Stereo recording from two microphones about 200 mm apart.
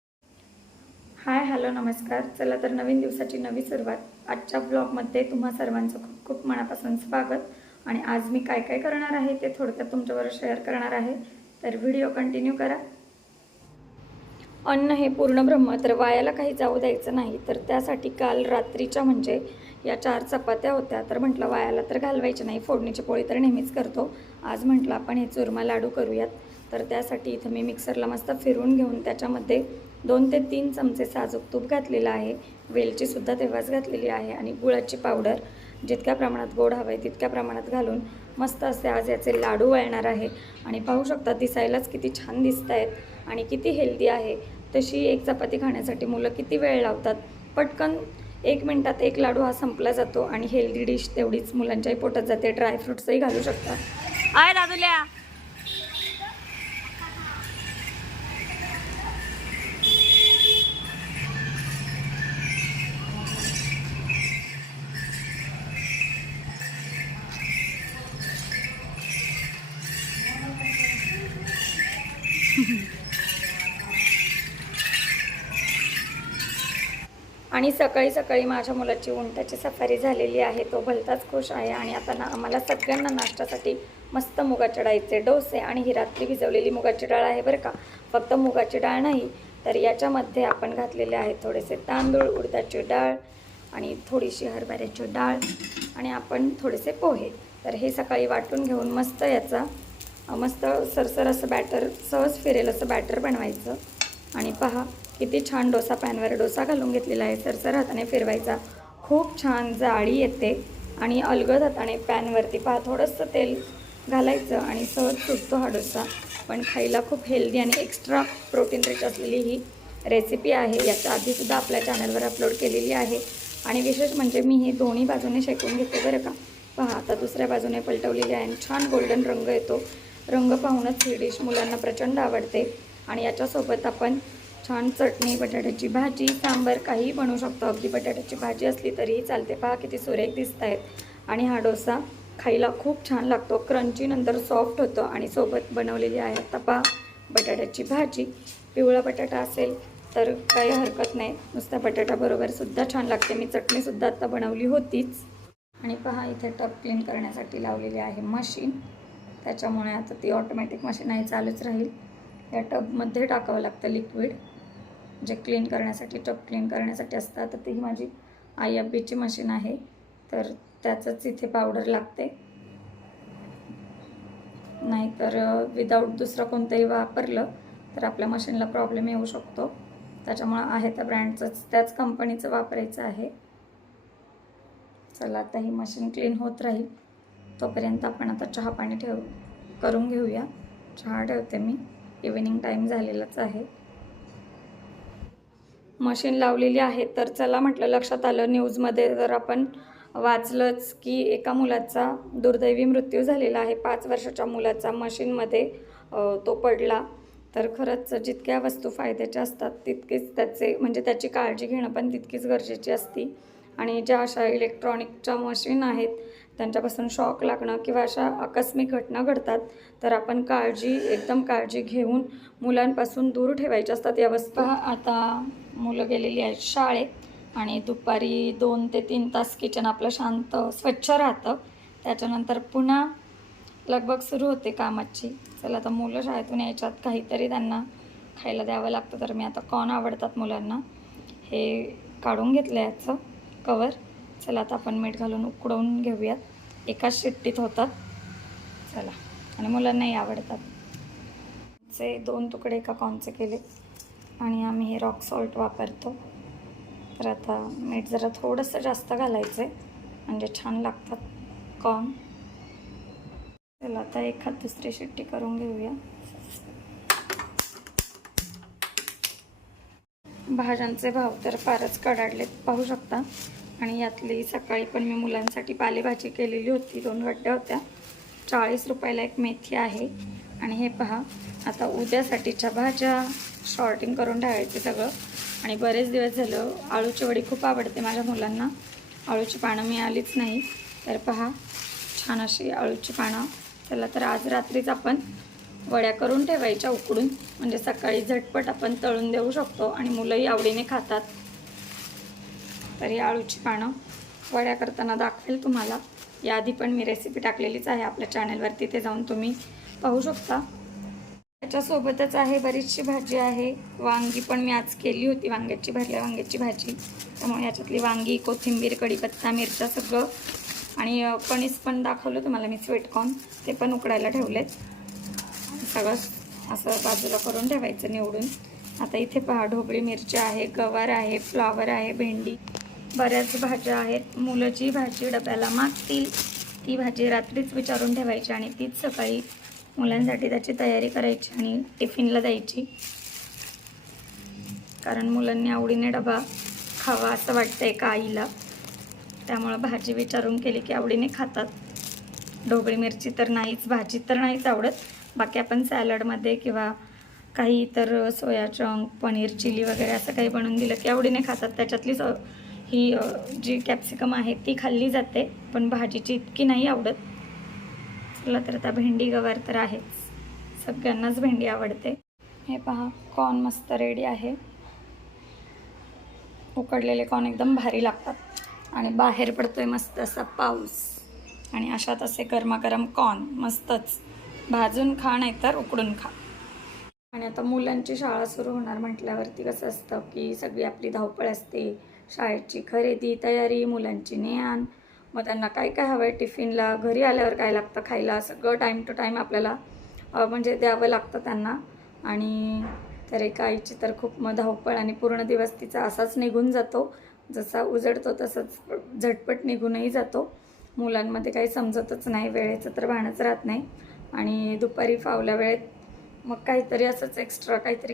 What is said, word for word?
Hi hello नमस्कार. चला तर नवीन दिवसाची नवी सुरुवात. आजच्या ब्लॉगमध्ये तुम्हा सर्वांचं खूप खूप मनापासून स्वागत. आणि आज मी काय काय करणार आहे ते थोडक्यात तुमच्याबरोबर शेअर करणार आहे, तर व्हिडिओ कंटिन्यू करा. अन्न हे पूर्ण ब्रह्म, तर वायाला काही जाऊ द्यायचं नाही. तर त्यासाठी काल रात्रीच्या म्हणजे या चार चपात्या होत्या, तर म्हटलं वायाला तर घालवायच्या नाही. फोडणीची पोळी तर नेहमीच करतो, आज म्हटलं आपण हे चुरमा लाडू करूयात. तर त्यासाठी इथं मी मिक्सरला मस्त फिरून घेऊन त्याच्यामध्ये दोन ते तीन चमचे साजूक तूप घातलेलं आहे. वेलचीसुद्धा तेव्हाच घातलेली आहे आणि गुळाची पावडर जितक्या प्रमाणात गोड हवं आहे तितक्या प्रमाणात घालून मस्त असे आज याचे लाडू वळणार आहे. आणि पाहू शकता दिसायलाच किती छान दिसत आहेत आणि किती हेल्दी आहे. तशी एक चपाती खाण्यासाठी मुलं किती वेळ लावतात, पटकन एक मिनटात एक लाडू हा संपला जातो आणि हेल्दी डिश तेवढीच मुलांच्याही पोटात जाते. ड्रायफ्रूट्सही घालू शकता. आय दादुल्या आणि सकाळी सकाळी माझ्या मुलाची उंटाची सफारी झालेली आहे. तो भलताच खुश आहे. आणि आता ना आम्हाला सगळ्यांना नाश्त्यासाठी मस्त मुगाच्या डाळीचे डोसे, आणि ही रात्री भिजवलेली मुगाची डाळ आहे बरं का, फक्त मुगाची डाळ नाही तर याच्यामध्ये आपण घातलेले आहेत थोडेसे तांदूळ, उडदाची डाळ आणि थोडीशी हरभऱ्याची डाळ आणि आपण थोडेसे पोहे. तर हे सकाळी वाटून घेऊन मस्त याचा मस्त सरसर असं बॅटर, सहज फिरेल असं बॅटर बनवायचं. आणि पहा किती छान डोसा पॅनवर डोसा घालून घेतलेला आहे. सरसर हाताने फिरवायचा, खूप छान जाळी येते. आणि अलगद हाताने पॅनवरती पहा थोडंसं तेल घालायचं आणि सहज सुटतो हा डोसा. पण खायला खूप हेल्दी आणि एक्स्ट्रा प्रोटीन रिच असलेली ही रेसिपी आहे. याच्या आधीसुद्धा आपल्या चॅनलवर अपलोड केलेली आहे. आणि विशेष म्हणजे मी हे दोन्ही बाजूने शेकून घेते बरं का. पहा आता दुसऱ्या बाजूने पलटवलेली आहे आणि छान गोल्डन रंग येतो. रंग पाहूनच ही डिश मुलांना प्रचंड आवडते. आणि याच्यासोबत आपण छान चटणी, बटाट्याची भाजी, सांबार काहीही बनवू शकतो. अगदी बटाट्याची भाजी असली तरीही चालते. पहा किती सुरेख दिसत आहेत. आणि हा डोसा खायला खूप छान लागतो, क्रंची नंतर सॉफ्ट होतो. आणि सोबत बनवलेली आहे आता पहा बटाट्याची भाजी. पिवळा बटाटा असेल तर काही हरकत नाही, नुसत्या बटाट्याबरोबरसुद्धा छान लागते. मी चटणीसुद्धा आता बनवली होतीच. आणि पहा इथे टप क्लीन करण्यासाठी लावलेली आहे मशीन, त्याच्यामुळे आता ती ऑटोमॅटिक मशीन आहे, चालूच राहील. या टबमध्ये टाकावं लागतं लिक्विड जे क्लीन करण्यासाठी, टब क्लीन करण्यासाठी असतं. आता ती माझी आय एफ बीची मशीन आहे, तर त्याचंच इथे पावडर लागते. नाहीतर विदाऊट दुसरं कोणतंही वापरलं तर आपल्या मशीनला प्रॉब्लेम येऊ शकतो. त्याच्यामुळं आहे त्या ब्रँडचंच, त्याच कंपनीचं वापरायचं आहे. चला आता ही मशीन क्लीन होत राहील तोपर्यंत आपण आता चहा पाणी ठेव करून घेऊया. चहा ठेवते मी, इव्हिनिंग टाईम झालेलाच आहे. मशीन लावलेली आहे. तर चला म्हटलं लक्षात आलं न्यूजमध्ये तर आपण वाचलंच की एका मुलाचा दुर्दैवी मृत्यू झालेला आहे. पाच वर्षाच्या मुलाचा मशीनमध्ये तो पडला. तर खरंच जितक्या वस्तू फायद्याच्या असतात तितकेच त्याचे म्हणजे त्याची काळजी घेणं पण तितकीच गरजेची असती. आणि ज्या अशा इलेक्ट्रॉनिकच्या मशीन आहेत त्यांच्यापासून शॉक लागणं किंवा अशा आकस्मिक घटना घडतात, तर आपण काळजी एकदम काळजी घेऊन मुलांपासून दूर ठेवायच्या असतात या वस्तू. आता मुलं गेलेली आहेत शाळेत आणि दुपारी दोन ते तीन तास किचन आपलं शांत स्वच्छ राहतं. त्याच्यानंतर पुन्हा लगबग सुरू होते कामाची. चला आता मुलं शाळेतून यायच्यात, काहीतरी त्यांना खायला द्यावं लागतं. तर मी आता कॉर्न आवडतात मुलांना, हे काढून घेतलं याचं कवर. चला आता आपण मीठ घालून उकडवून घेऊयात, एकाच शिट्टीत होतात. चला, आणि मुलांनाही आवडतात. चे दोन तुकडे एका कॉर्नचे केले आणि आम्ही हे रॉक सॉल्ट वापरतो. तर आता मीठ जरा थोडंसं जास्त घालायचं आहे म्हणजे छान लागतात कॉर्न. चला आता एखाद दुसरी शिट्टी करून घेऊया. भाज्यांचे भाव तर फारच कडाडलेत पाहू शकता. आणि यातली सकाळी पण मी मुलांसाठी पालेभाजी केलेली होती, दोन गड्ड्या होत्या. चाळीस रुपयाला एक मेथी आहे. आणि हे पहा, आता उद्यासाठीच्या भाज्या शॉर्टिंग करून ठेवायचे सगळं. आणि बरेच दिवस झालं आळूची वडी खूप आवडते माझ्या मुलांना, आळूची पानं मिळालीच नाही. तर पहा छान अशी आळूची पानं. चला तर आज रात्रीच आपण वड्या करून ठेवायच्या उकडून, म्हणजे सकाळी झटपट आपण तळून देऊ शकतो आणि मुलंही आवडीने खातात. तर ही आळूची पानं वड्या करताना दाखवेल तुम्हाला. याआधी पण मी रेसिपी टाकलेलीच आहे आपल्या चॅनलवरती, ते जाऊन तुम्ही पाहू शकता. त्याच्यासोबतच आहे बरीचशी भाजी आहे. वांगी पण मी आज केली होती, वांग्याची भरल्या वांग्याची भाजी. त्यामुळे याच्यातली वांगी, कोथिंबीर, कढीपत्ता, मिरच्या सगळं. आणि कणीस पण दाखवलं तुम्हाला मी, स्वीटकॉर्न ते पण उकडायला ठेवलेत. सगळं असं बाजूला करून ठेवायचं निवडून. आता इथे पहा ढोबळी मिरची आहे, गवार आहे, फ्लावर आहे, भेंडी, बऱ्याच भाज्या आहेत. मुलं जी भाजी डब्याला मागतील ती भाजी रात्रीच विचारून ठेवायची आणि तीच सकाळी मुलांसाठी त्याची तयारी करायची आणि टिफिनला द्यायची. कारण मुलांनी आवडीने डबा खावा असं वाटतं एका आईला, त्यामुळं भाजी विचारून केली की आवडीने खातात. ढोबळी मिरची तर नाहीच, भाजी तर नाहीच आवडत. बाकी आपण सॅलडमध्ये किंवा काही इतर सोया चंक, पनीर चिली वगैरे असं काही बनवून दिलं की आवडीने खातात. त्याच्यातली ही जी कॅप्सिकम आहे ती खाल्ली जाते, पण भाजीची इतकी नाही आवडत. चला तर आता भेंडी, गवार तर आहेच, सगळ्यांनाच भेंडी आवडते. हे पहा कॉर्न मस्त रेडी आहे. उकडलेले कॉर्न एकदम भारी लागतात. आणि बाहेर पडतोय मस्त असा पाऊस आणि अशात असे गरमागरम कॉर्न मस्तच भाजून खा नाही तर उकडून खा. आणि आता मुलांची शाळा सुरू होणार म्हटल्यावरती कसं असतं की सगळी आपली धावपळ असते. शाळेची खरेदी, तयारी, मुलांची ने-आण, मग त्यांना काय काय हवं आहे टिफिनला, घरी आल्यावर काय लागतं खायला, सगळं टाईम टू टाईम आपल्याला म्हणजे द्यावं लागतं त्यांना. आणि तर एका आईची तर खूप मग धावपळ आणि पूर्ण दिवस तिचा असाच निघून जातो. जसा उजडतो तसंच झटपट निघूनही जातो. मुलांमध्ये काही समजतच नाही, वेळेचं तर भानच राहत नाही. आणि दुपारी फावल्या वेळेत मग काहीतरी असंच एक्स्ट्रा काहीतरी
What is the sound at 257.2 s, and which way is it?
Speech, 5° right (ahead or behind).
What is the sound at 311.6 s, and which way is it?
Speech, 10° right (ahead or behind).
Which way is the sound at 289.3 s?
5° right (ahead or behind).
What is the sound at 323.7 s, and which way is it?
Speech, 45° right (ahead or behind).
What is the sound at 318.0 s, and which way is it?
A woman's voice, centre (ahead or behind).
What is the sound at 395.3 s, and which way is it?
A woman's voice, 15° left (ahead or behind).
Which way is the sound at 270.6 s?
10° right (ahead or behind).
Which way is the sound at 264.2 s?
10° right (ahead or behind).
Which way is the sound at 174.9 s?
20° left (ahead or behind).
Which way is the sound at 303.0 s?
Centre (ahead or behind).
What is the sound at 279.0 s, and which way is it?
A woman's voice, centre (ahead or behind).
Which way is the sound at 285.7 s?
5° right (ahead or behind).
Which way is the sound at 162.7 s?
20° left (ahead or behind).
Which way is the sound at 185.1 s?
20° left (ahead or behind).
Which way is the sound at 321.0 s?
Centre (ahead or behind).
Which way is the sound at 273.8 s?
10° right (ahead or behind).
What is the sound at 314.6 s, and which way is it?
A woman's voice, centre (ahead or behind).